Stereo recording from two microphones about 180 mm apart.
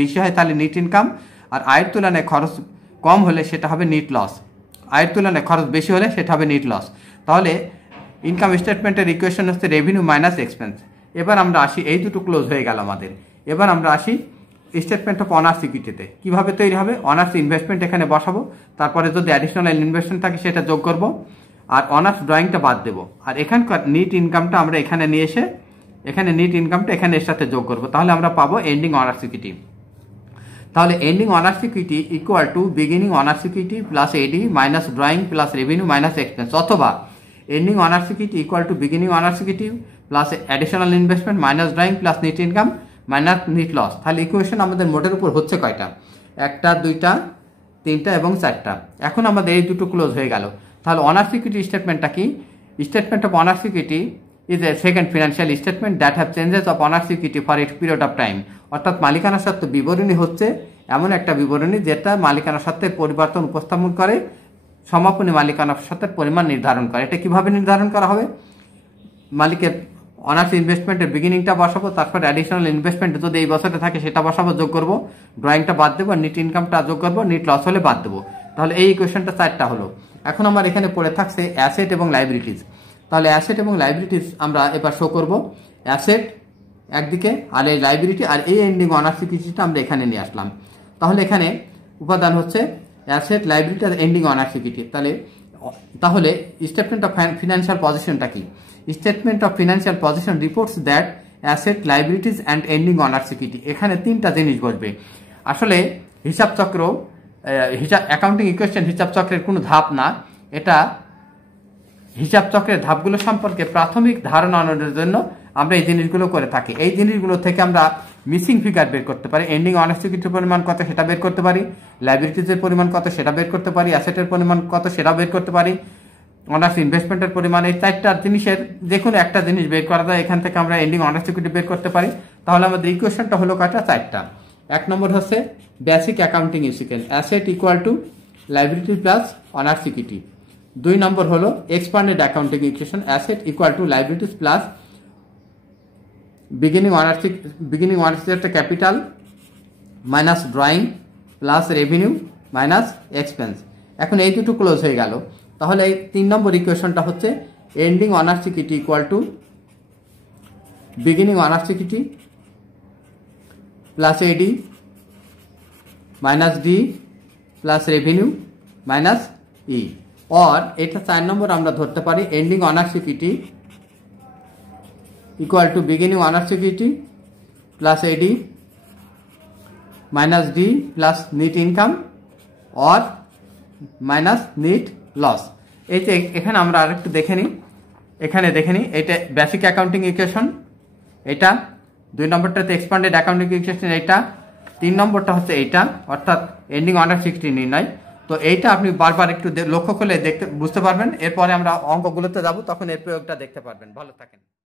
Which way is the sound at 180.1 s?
25° left (ahead or behind).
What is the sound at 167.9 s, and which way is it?
Speech, 20° left (ahead or behind).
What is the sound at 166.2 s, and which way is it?
Speech, 25° left (ahead or behind).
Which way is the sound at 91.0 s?
20° left (ahead or behind).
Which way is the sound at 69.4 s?
15° left (ahead or behind).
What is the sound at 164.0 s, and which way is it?
Speech, 25° left (ahead or behind).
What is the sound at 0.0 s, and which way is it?
Speech, centre (ahead or behind).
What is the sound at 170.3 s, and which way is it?
Speech, 25° left (ahead or behind).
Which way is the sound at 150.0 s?
20° left (ahead or behind).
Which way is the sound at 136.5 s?
30° left (ahead or behind).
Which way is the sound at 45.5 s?
20° left (ahead or behind).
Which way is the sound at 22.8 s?
10° left (ahead or behind).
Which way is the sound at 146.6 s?
20° left (ahead or behind).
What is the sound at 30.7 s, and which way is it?
Speech, 10° left (ahead or behind).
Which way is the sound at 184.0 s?
20° left (ahead or behind).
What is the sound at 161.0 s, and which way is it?
Speech, 25° left (ahead or behind).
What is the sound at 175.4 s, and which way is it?
Speech, 25° left (ahead or behind).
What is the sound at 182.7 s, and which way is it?
Speech, 20° left (ahead or behind).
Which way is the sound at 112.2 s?
10° left (ahead or behind).